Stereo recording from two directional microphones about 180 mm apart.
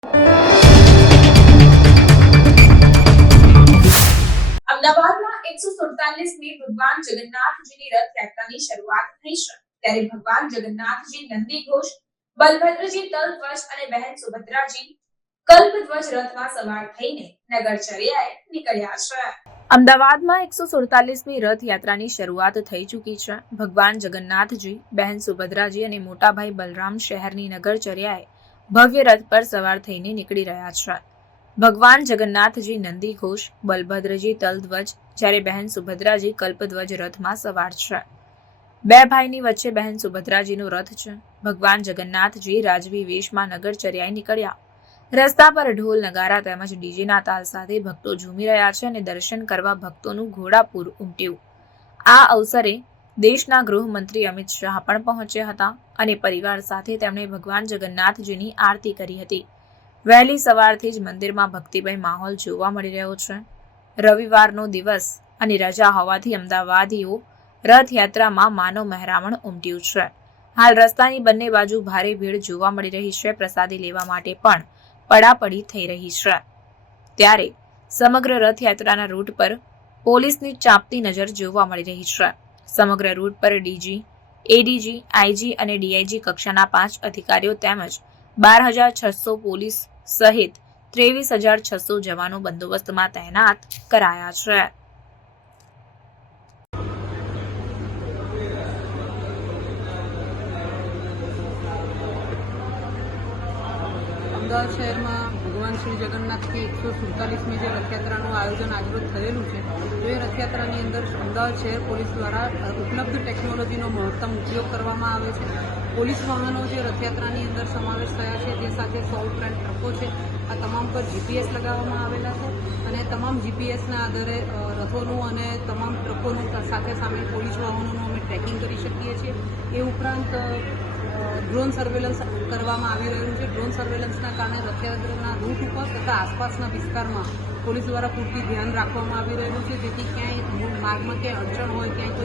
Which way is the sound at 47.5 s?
20° left (ahead or behind).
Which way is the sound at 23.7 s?
15° left (ahead or behind).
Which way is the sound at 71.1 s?
15° left (ahead or behind).